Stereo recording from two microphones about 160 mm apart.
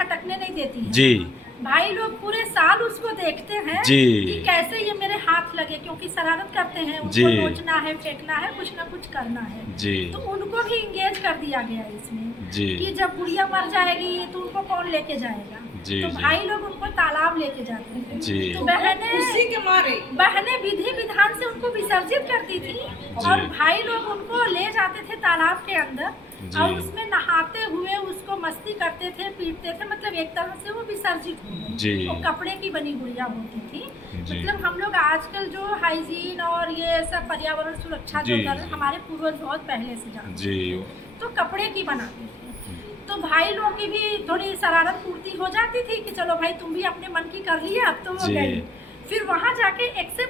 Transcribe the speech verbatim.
अटकने नहीं देती है जी। भाई लोग पूरे साल उसको देखते हैं जी कि कैसे ये मेरे हाथ लगे, क्योंकि शरारत करते हैं, उनको नोचना है, फेंकना है, कुछ ना कुछ करना है जी। तो उनको भी इंगेज कर दिया गया इसमें जी कि जब गुड़िया मर जाएगी तो उनको कौन लेके जाएगा जी, तो जी। भाई लोग उनको तालाब लेके जाते हैं जी। तो बहने उसी के मारे बहने विधि विधान से उनको विसर्जित करती थी और भाई लोग उनको ले जाते थे तालाब के अंदर और उसमें नहाते हुए उसको मस्ती करते थे, पीटते थे, मतलब एक तरह से वो विसर्जित हो गई। वो कपड़े की बनी गुड़िया होती थी। मतलब हम लोग आजकल जो हाइजीन और ये सब पर्यावरण सुरक्षा जो कर हमारे पूर्वज बहुत पहले से जानते थे, तो कपड़े की बनाते थे। तो भाई लोगों की भी थोड़ी शरारत पूर्ति हो जाती थी कि चलो भाई तुम भी अपने मन की कर लिया, अब तो वो गई। फिर वहाँ जाके एक्सेप्ट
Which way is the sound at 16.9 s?
10° right (ahead or behind).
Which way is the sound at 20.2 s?
10° right (ahead or behind).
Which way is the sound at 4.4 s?
10° right (ahead or behind).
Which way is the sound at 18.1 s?
Centre (ahead or behind).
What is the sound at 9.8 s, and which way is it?
A woman's voice, centre (ahead or behind).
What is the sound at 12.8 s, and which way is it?
A woman's voice, 15° right (ahead or behind).